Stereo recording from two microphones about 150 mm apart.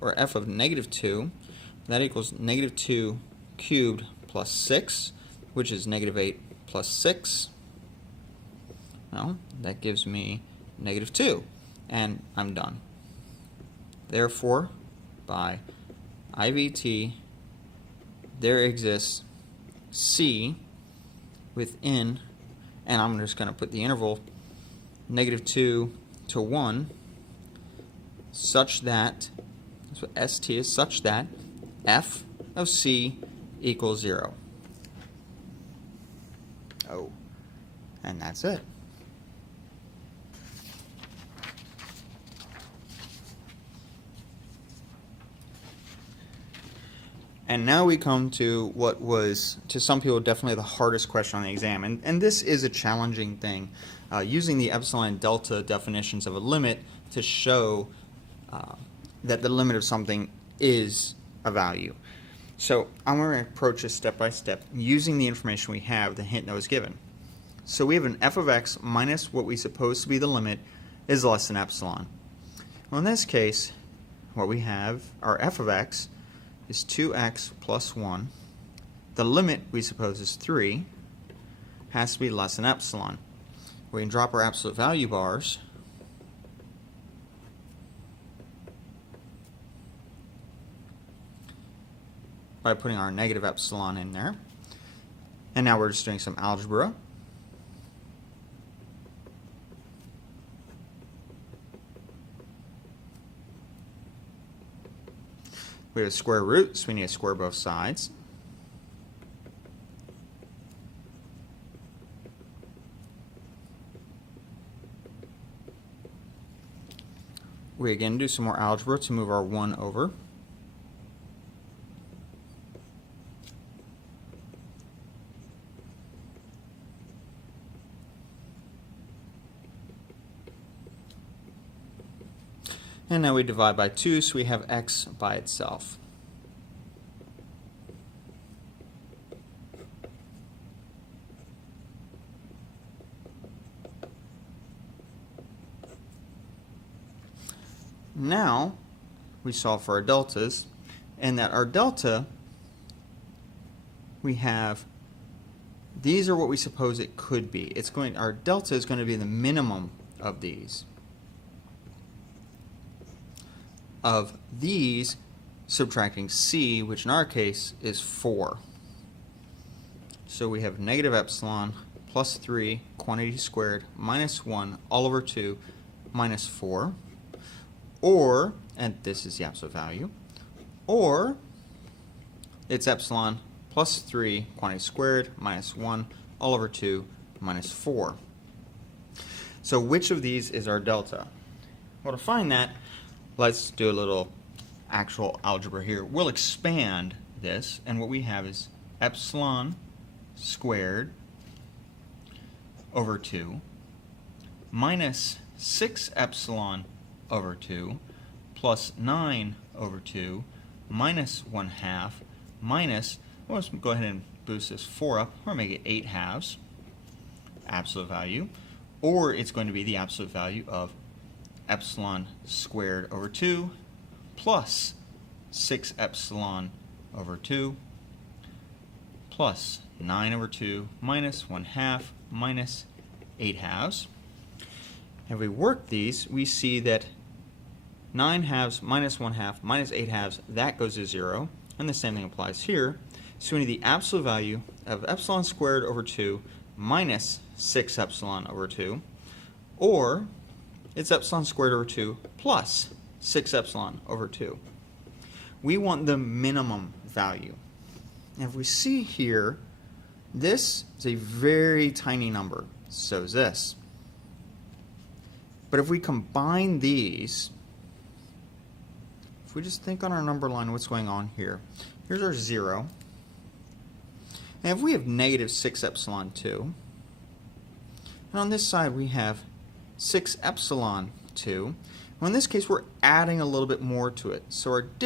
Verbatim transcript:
or f of negative two. That equals negative two cubed plus six, which is negative eight plus six. Well, that gives me negative two, and I'm done. Therefore, by I V T, there exists C within, and I'm just going to put the interval negative two to one, such that, that's what S T is, such that f of C equals zero. Oh, and that's it. And now we come to what was, to some people, definitely the hardest question on the exam. And, and this is a challenging thing, uh, using the epsilon and delta definitions of a limit to show uh, that the limit of something is a value. So I'm going to approach this step by step using the information we have, the hint that was given. So we have an f of x minus what we suppose to be the limit is less than epsilon. Well, in this case, what we have, our f of x, is two x plus one. The limit we suppose is three, has to be less than epsilon. We can drop our absolute value bars. By putting our negative epsilon in there. And now we're just doing some algebra. We have a square root, so we need to square both sides. We again do some more algebra to move our one over. And now we divide by two, so we have x by itself. Now we solve for our deltas, and that our delta, we have, these are what we suppose it could be. It's going, our delta is going to be the minimum of these. Of these, subtracting c, which in our case is four. So we have negative epsilon plus three, quantity squared, minus one, all over two, minus four. Or, and this is the absolute value, or it's epsilon plus three, quantity squared, minus one, all over two, minus four. So which of these is our delta? Well, to find that, let's do a little actual algebra here. We'll expand this, and what we have is epsilon squared over two minus six epsilon over two plus nine over two minus one half minus, well, let's go ahead and boost this four up, or make it eight halves, absolute value, or it's going to be the absolute value of epsilon squared over two plus six epsilon over two plus nine over two minus one half minus eight halves. If we work these, we see that nine halves minus one half minus eight halves, that goes to zero, and the same thing applies here. So we need the absolute value of epsilon squared over two minus six epsilon over two, or it's epsilon squared over two plus six epsilon over two. We want the minimum value. And if we see here, this is a very tiny number. So is this. But if we combine these, if we just think on our number line what's going on here, here's our zero. And if we have negative six epsilon two, and on this side we have six epsilon two. Well, in this case, we're adding a little bit more to it. So our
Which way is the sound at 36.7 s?
25° left (ahead or behind).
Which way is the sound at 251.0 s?
45° left (ahead or behind).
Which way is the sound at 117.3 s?
30° left (ahead or behind).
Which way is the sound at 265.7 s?
25° left (ahead or behind).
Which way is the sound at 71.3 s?
20° left (ahead or behind).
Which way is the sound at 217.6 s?
40° left (ahead or behind).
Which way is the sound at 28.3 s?
30° left (ahead or behind).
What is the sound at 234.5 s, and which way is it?
Mechanisms, 15° left (ahead or behind).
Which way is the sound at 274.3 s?
30° left (ahead or behind).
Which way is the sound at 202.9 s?
40° left (ahead or behind).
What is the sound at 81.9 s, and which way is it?
Speech, 20° left (ahead or behind).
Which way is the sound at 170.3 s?
30° left (ahead or behind).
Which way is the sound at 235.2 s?
40° left (ahead or behind).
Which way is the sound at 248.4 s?
45° left (ahead or behind).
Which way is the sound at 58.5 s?
35° left (ahead or behind).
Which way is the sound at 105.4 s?
25° left (ahead or behind).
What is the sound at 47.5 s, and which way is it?
Speech, 20° left (ahead or behind).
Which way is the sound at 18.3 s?
30° left (ahead or behind).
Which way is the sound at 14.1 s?
35° left (ahead or behind).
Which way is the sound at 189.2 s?
25° left (ahead or behind).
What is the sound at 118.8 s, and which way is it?
Speech, 30° left (ahead or behind).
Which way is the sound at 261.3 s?
25° left (ahead or behind).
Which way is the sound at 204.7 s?
40° left (ahead or behind).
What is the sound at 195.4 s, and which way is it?
Speech, 45° left (ahead or behind).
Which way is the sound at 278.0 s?
25° left (ahead or behind).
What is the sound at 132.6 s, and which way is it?
Speech, 30° left (ahead or behind).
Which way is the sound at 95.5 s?
25° left (ahead or behind).